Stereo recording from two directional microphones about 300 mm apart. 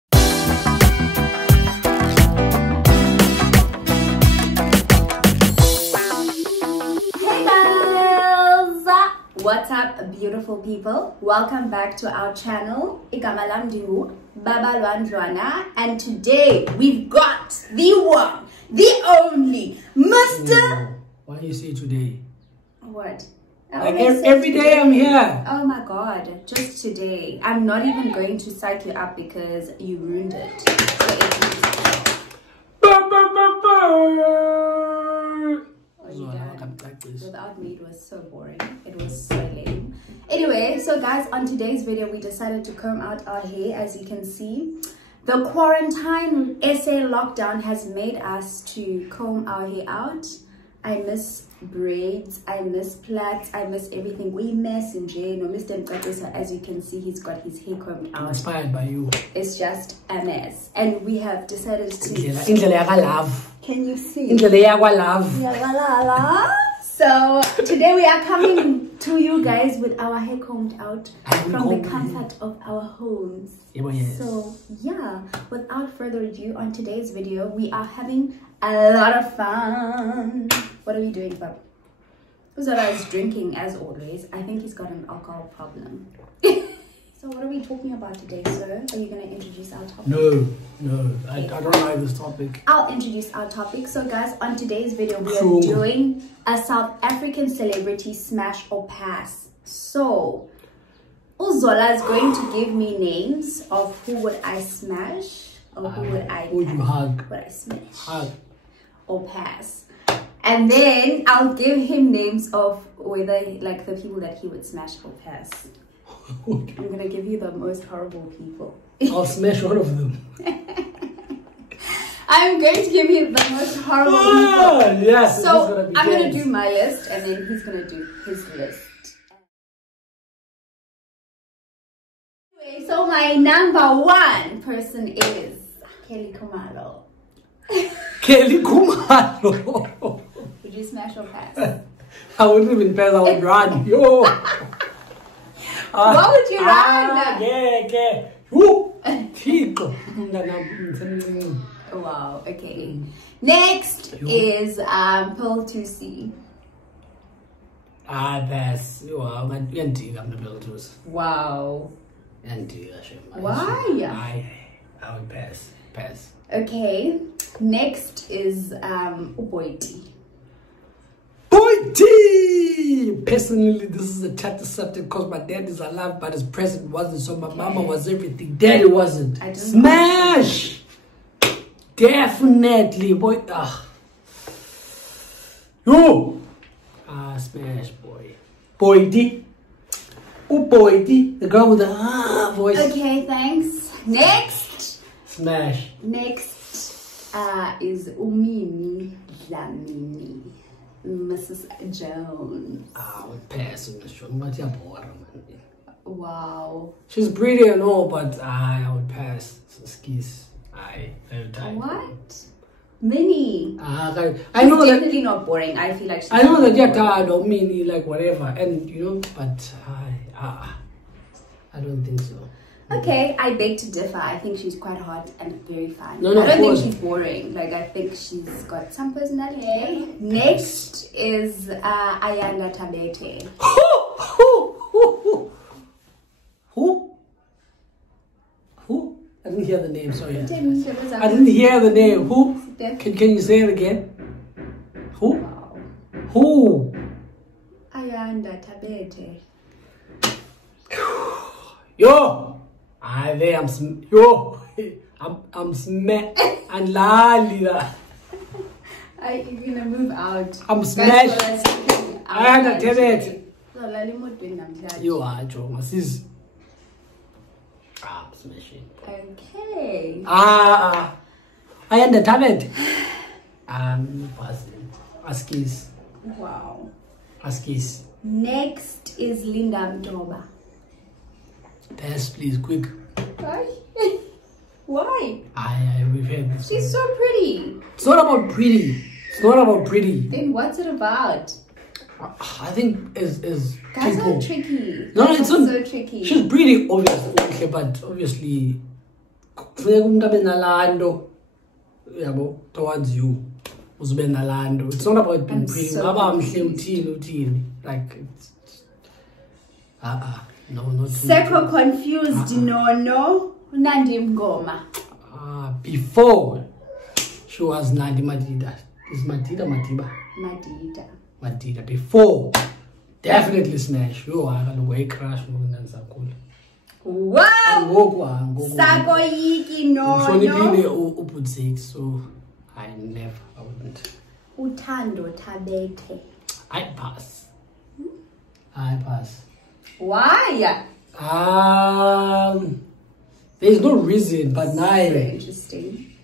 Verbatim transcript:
What's up, beautiful people? Welcome back to our channel. Igama lam dingu Baba Lwandrwana, and today we've got the one, the only Mister Oh, why you say today? What? Like every, every day I'm here. Oh my god, just today. I'm not even going to psych you up because you ruined it. Without me, it was so boring. It was so lame. Anyway, so guys, on today's video, we decided to comb out our hair. As you can see, the quarantine S A lockdown has made us to comb our hair out. I miss braids, I miss plaits, I miss everything. We mess in jail. No, Mister Mkatesa, as you can see, he's got his hair combed out. Inspired by you. It's just a mess. And we have decided to... Can you see? So today we are coming to you guys with our hair combed out from the comfort of our homes. So yeah, without further ado, on today's video we are having a lot of fun. What are we doing, Bob? Uzala is drinking as always. I think he's got an alcohol problem. So what are we talking about today, sir? Are you going to introduce our topic? No, no, I, I don't like this topic. I'll introduce our topic. So guys, on today's video, we cool. are doing a South African celebrity smash or pass. So, Uzola is going to give me names of who would I smash or who uh, would I would you hug? Would I smash hug. or pass? And then I'll give him names of whether, like, the people that he would smash or pass. I'm gonna give you the most horrible people. I'll smash all of them. I'm going to give you the most horrible ah, people. Yes. So gonna I'm gonna do my list, and then he's gonna do his list. Anyway, so my number one person is Kelly Khumalo. Kelly Khumalo. Would you smash or pass? I wouldn't even pass. I would run. Yo. Uh, what would you run? Ah, yeah, yeah. Woo! Wow, okay. Next is um Pearl two C. Ah, that's wow, man. I'm the Pearl two C. Wow. Why? I I would pass. Pass. Okay. Next is um Uboiti. Personally, this is a touchy subject because my dad is alive, but his present wasn't. So my okay. mama was everything. Daddy wasn't. I don't Smash! Know. Definitely, boy. Ah. Yo! Ah, smash boy. Boydie. Oh, Boydie. The girl with the ah voice. Okay, thanks. Next. Smash. Next uh, is Umimi Dlamini. Missus Jones. Ah, we're passing this one. What's your boy? Wow. She's pretty and all, but I would pass. Skis. I. What? Minnie. Ah, uh, I know she's definitely that, not boring. I feel like she's I know that you're tired or Minnie, like whatever, and you know, but I, ah, I don't think so. Okay, I beg to differ. I think she's quite hot and very fun. No, no, I don't think she's boring. Like, I think she's got some personality. Okay. Next is uh, Ayanda Tabete. Who? Who? Who? Who? I didn't hear the name. Sorry. I didn't hear the name. Who? Can Can you say it again? Who? Wow. Who? Ayanda Tabete. Yo. I there I'm sm yo I'm I'm smack and la lila. I you're gonna move out. I'm smashed. I understand it. You are Joe. Sis. I'm smashing. Okay. Ah, I understand it. I'm passing. Askis. Wow. Askis. Next is Linda Mtoba. Pass, please, quick. Why? Why? I, I we've heard this. She's so pretty. It's not about pretty. It's not about pretty. Then what's it about? I think is is guys people. Are tricky. No, no, it's not so tricky. She's pretty, obviously, okay, but obviously, towards you. It's not about being pretty. So like it's uh uh. No, not Seko confused. Uh -uh. No, no. Nandi Mgoma. Ah, before she was Nandi Madida. Is Madida Madiba? Madida. Madida. Before, definitely smash. You are gonna wake crash. Wow. Sako yiki no no. So I never. I wouldn't. Utando Tabete. I pass. Hmm? I pass. Why? Um, there's no reason, but now very interesting.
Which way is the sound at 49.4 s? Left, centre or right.
Centre.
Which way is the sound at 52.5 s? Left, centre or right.
Centre.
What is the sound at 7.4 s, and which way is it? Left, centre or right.
Child singing, centre.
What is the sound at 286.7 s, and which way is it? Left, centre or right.
A woman's voice, centre.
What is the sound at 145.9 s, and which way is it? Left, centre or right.
A woman's voice, centre.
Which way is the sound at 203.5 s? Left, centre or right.
Centre.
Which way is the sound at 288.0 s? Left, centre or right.
Centre.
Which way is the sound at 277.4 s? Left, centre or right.
Centre.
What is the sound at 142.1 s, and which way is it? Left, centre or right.
A man's voice, centre.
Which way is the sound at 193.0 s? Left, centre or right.
Centre.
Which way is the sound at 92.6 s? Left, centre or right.
Centre.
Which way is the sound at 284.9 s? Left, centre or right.
Centre.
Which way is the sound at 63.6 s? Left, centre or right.
Centre.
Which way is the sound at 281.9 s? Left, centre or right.
Centre.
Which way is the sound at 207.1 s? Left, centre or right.
Centre.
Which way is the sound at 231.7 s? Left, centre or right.
Centre.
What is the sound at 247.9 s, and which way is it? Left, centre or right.
A woman's voice, centre.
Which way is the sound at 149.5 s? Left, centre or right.
Centre.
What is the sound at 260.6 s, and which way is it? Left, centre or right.
Speech, centre.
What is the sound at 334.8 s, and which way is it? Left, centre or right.
Child singing, centre.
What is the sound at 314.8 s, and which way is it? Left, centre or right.
Speech, centre.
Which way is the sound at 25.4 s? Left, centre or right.
Centre.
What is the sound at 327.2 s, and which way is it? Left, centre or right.
Child singing, centre.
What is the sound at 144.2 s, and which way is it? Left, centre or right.
Speech, centre.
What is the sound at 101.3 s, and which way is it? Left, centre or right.
A woman's voice, centre.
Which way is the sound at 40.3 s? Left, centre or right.
Centre.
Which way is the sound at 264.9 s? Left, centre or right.
Centre.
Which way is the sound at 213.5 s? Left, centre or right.
Centre.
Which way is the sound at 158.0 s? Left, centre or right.
Centre.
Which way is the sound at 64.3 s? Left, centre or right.
Centre.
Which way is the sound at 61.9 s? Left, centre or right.
Centre.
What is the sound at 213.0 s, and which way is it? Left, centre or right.
A woman's voice, centre.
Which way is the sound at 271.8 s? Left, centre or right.
Centre.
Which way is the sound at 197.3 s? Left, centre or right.
Centre.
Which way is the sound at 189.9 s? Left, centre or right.
Centre.